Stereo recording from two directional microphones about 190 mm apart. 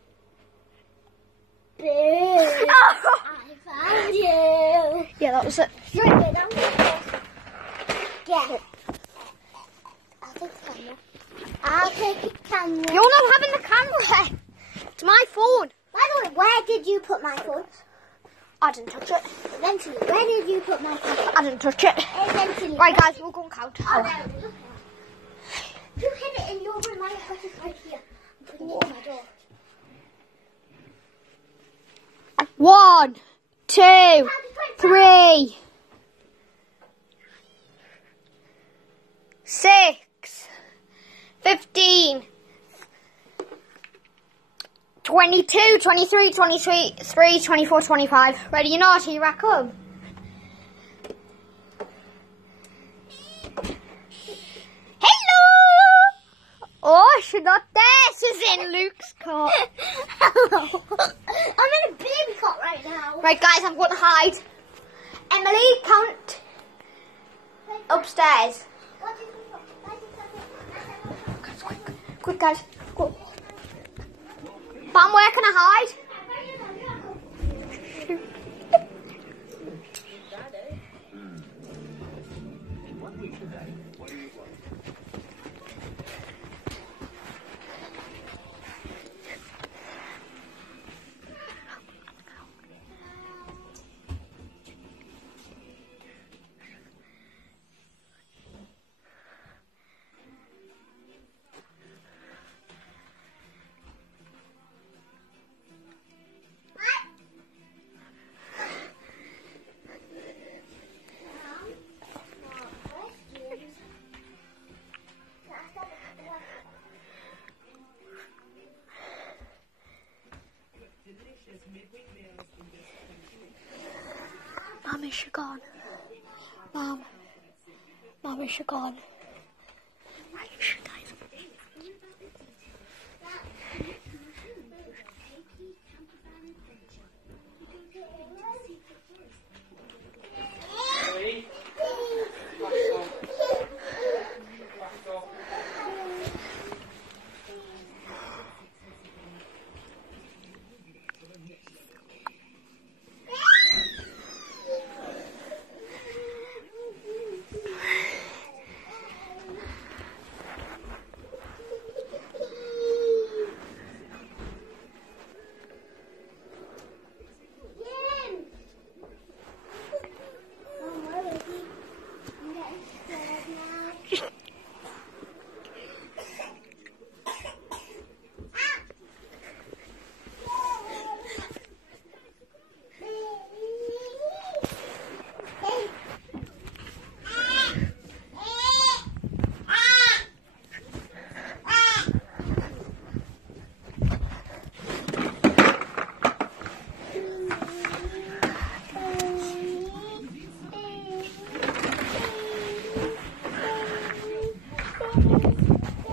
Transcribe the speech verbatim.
Boo! Oh. I found you! Yeah, that was it. Right, I'm get it. I'll take the camera. I'll take the camera. You're not having the camera! It's my phone! By the way, where did you put my phone? I didn't touch it. Eventually, where did you put my phone? I didn't touch it. Eventually. Right, guys, we'll go and count. Oh, no. You hid it in your room. I put it right here. I'm putting it in my door. One, two, three, six, fifteen, twenty-two, twenty-three, twenty-three, twenty-four, twenty-five. Ready, you naughty raccoon? Oh, she's not there. She's in Luke's cot. Hello. I'm in a baby cot right now. Right, guys, I'm going to hide. Emily, count upstairs. Quick, quick, guys. Go. Bam, where can I hide? Mum, is she gone? Mum. Mum, is she gone? Where is she, guys?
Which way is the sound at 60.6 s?
25° left (ahead or behind).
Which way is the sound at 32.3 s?
5° left (ahead or behind).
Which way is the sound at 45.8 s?
20° left (ahead or behind).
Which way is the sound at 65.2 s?
20° right (ahead or behind).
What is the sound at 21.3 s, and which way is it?
Speech, 10° right (ahead or behind).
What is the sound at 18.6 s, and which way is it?
Speech, centre (ahead or behind).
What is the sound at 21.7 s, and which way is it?
Speech, 5° right (ahead or behind).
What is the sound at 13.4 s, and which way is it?
Speech, 10° right (ahead or behind).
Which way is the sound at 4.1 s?
35° left (ahead or behind).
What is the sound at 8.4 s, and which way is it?
A child's voice, 10° left (ahead or behind).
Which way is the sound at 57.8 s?
20° left (ahead or behind).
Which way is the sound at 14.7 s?
30° right (ahead or behind).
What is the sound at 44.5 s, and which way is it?
Clicking, 5° left (ahead or behind).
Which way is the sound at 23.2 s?
5° right (ahead or behind).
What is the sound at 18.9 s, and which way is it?
Speech, 20° right (ahead or behind).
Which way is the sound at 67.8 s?
Centre (ahead or behind).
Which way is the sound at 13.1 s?
20° right (ahead or behind).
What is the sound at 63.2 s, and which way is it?
A child's voice, 5° left (ahead or behind).